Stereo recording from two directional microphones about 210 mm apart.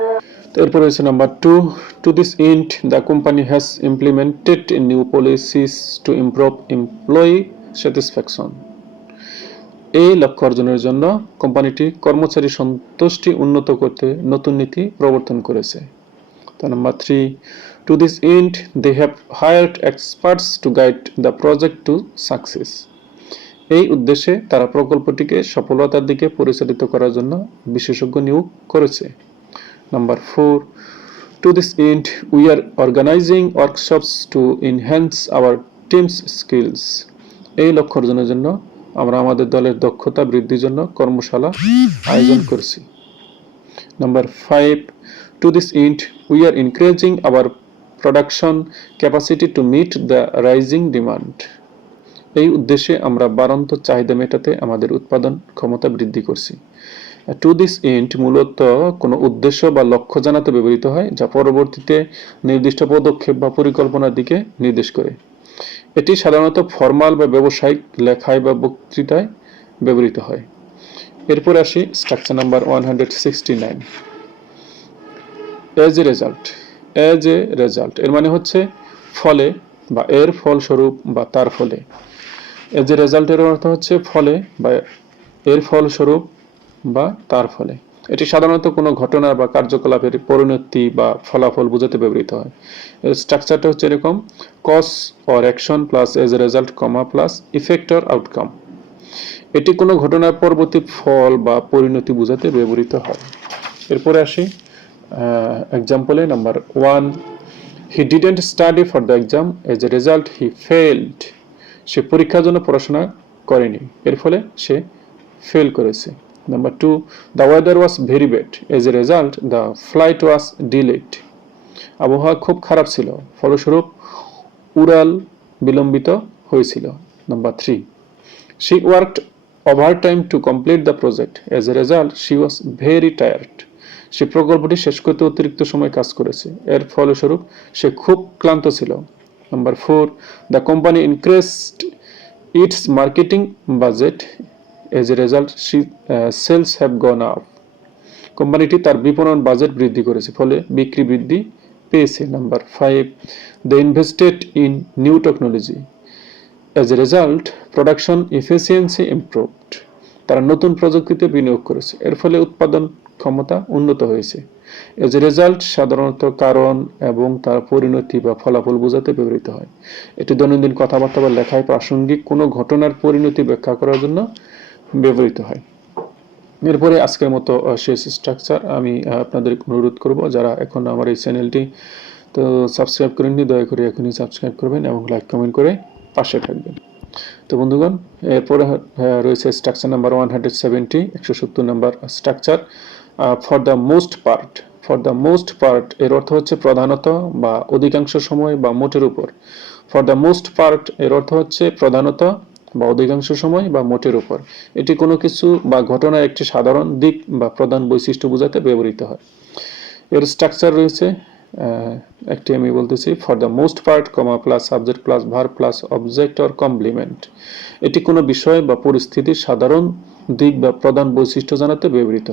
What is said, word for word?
তো এরপর হচ্ছে number two, to this and the company has implemented new policies to improve employee satisfaction. এই লক্ষ্য অর্জনের জন্য কোম্পানিটি কর্মচারী সন্তুষ্টি উন্নত করতে নতুন নীতি প্রবর্তন করেছে। তো number three, to this and they have hired experts to guide the project to success. এই উদ্দেশ্যে তারা প্রকল্পটিকে সফলতার দিকে পরিচালিত করার জন্য বিশেষজ্ঞ নিয়োগ করেছে। Number four, to this and we are organising workshops to enhance hour teams skills. এই লক্ষ্য অর্জনের জন্য আমরা আমাদের দলের দক্ষতা বৃদ্ধির জন্য কর্মশালা আয়োজন করছি। Number five, to this and we are increasing hour production capacity to meet the rising demand. এই উদ্দেশ্যে আমরা বাড়ন্ত চাহিদা মেটাতে আমাদের উৎপাদন ক্ষমতা বৃদ্ধি করছি। টু দিস এন্ড মূলত কোনো উদ্দেশ্য বা লক্ষ্য জানাতে ব্যবহৃত হয় যা পরবর্তীতে নির্দিষ্ট পদক্ষেপ বা পরিকল্পনার দিকে নির্দেশ করে। এটি সাধারণত ফর্মাল বা ব্যবসায়িক লেখায় বা বক্তৃতায় ব্যবহৃত হয়। এরপর আসি structure number one hundred sixty nine, as a result. As a result এর মানে হচ্ছে ফলে বা এর ফলস্বরূপ বা তার ফলে। এজ এ রেজাল্টের অর্থ হচ্ছে ফলে বা এর ফলস্বরূপ বা তার ফলে। এটি সাধারণত কোনো ঘটনা বা কার্যকলাপের পরিণতি বা ফলাফল বোঝাতে ব্যবহৃত হয়। এর স্ট্রাকচারটা হচ্ছে এরকম, cause or action plus as a result comma plus effect or outcome. এটি কোনো ঘটনার পরবর্তী ফল বা পরিণতি বোঝাতে ব্যবহৃত হয়। এরপরে আসি এক্সাম্পলে number one, he didn't study for the exam as a result he failed. সে পরীক্ষার জন্য পড়াশোনা করেনি, এর ফলে সে ফেল করেছে। Number two, the weather was very bad as a result the flight was delayed. আবহাওয়া খুব খারাপ ছিল, ফলস্বরূপ উড়াল বিলম্বিত হয়েছিল। Number three, she worked overtime to complete the project as a result she was very tired. সে প্রকল্পটি শেষ করতে অতিরিক্ত সময় কাজ করেছে, এর ফলস্বরূপ সে খুব ক্লান্ত ছিল। Number four, the company increased it's marketing budget as a result she cells have gone up. কোম্পানিটি তার বিপণন বাজেট বৃদ্ধি করেছে, ফলে বিক্রি বৃদ্ধি পেয়েছে। Number five, they invested in new technology as a result production efficiency improved. তারা নতুন প্রযুক্তিতে বিনিয়োগ করেছে, এর ফলে উৎপাদন ক্ষমতা উন্নত হয়েছে। এজ এ রেজাল্ট সাধারণত কারণ এবং তার পরিণতি বা ফলাফল বোঝাতে ব্যবহৃত হয়। এটি দৈনন্দিন কথাবার্তা বা লেখায় প্রাসঙ্গিক কোনো ঘটনার পরিণতি ব্যাখ্যা করার জন্য ব্যবহৃত হয়। এরপরে আজকের মতো শেষ স্ট্রাকচার আমি আপনাদের অনুরোধ করব, যারা এখন আমার এই চ্যানেলটি তো সাবস্ক্রাইব করেননি দয়া করে এখনই সাবস্ক্রাইব করবেন এবং লাইক কমেন্ট করে পাশে থাকবেন। তো বন্ধুগণ, এরপরে রয়েছে structure number one hundred seventy, একশো সত্তর number structure. For the most part, for the most part এর অর্থ হচ্ছে প্রধানত বা অধিকাংশ সময় বা মোটের উপর। ফর দ্য মোস্ট পার্ট এর অর্থ হচ্ছে প্রধানত বা অধিকাংশ সময় বা মোটের উপর। এটি কোনো কিছু বা ঘটনার একটি সাধারণ দিক বা প্রধান বৈশিষ্ট্য বোঝাতে ব্যবহৃত হয়। এর স্ট্রাকচার রয়েছে একটি আমি বলতেছি, for the most part comma plus subject plus verb plus object or complement. এটি কোনো বিষয় বা পরিস্থিতির সাধারণ দিক বা প্রধান বৈশিষ্ট্য জানাতে ব্যবহৃত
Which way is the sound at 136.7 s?
15° right (ahead or behind).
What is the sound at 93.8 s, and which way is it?
Speech, 20° right (ahead or behind).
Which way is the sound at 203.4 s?
20° right (ahead or behind).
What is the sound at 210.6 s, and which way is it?
Speech, 15° right (ahead or behind).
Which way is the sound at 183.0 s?
15° right (ahead or behind).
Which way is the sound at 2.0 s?
45° right (ahead or behind).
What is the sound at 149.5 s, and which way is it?
Speech, 45° right (ahead or behind).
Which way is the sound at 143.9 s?
45° right (ahead or behind).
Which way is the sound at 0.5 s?
15° right (ahead or behind).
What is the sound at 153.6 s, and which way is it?
Speech, 50° right (ahead or behind).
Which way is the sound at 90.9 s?
20° right (ahead or behind).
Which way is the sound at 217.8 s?
50° right (ahead or behind).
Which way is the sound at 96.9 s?
20° right (ahead or behind).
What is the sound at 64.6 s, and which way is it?
Speech, 50° right (ahead or behind).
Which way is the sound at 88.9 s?
20° right (ahead or behind).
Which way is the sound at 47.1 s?
20° right (ahead or behind).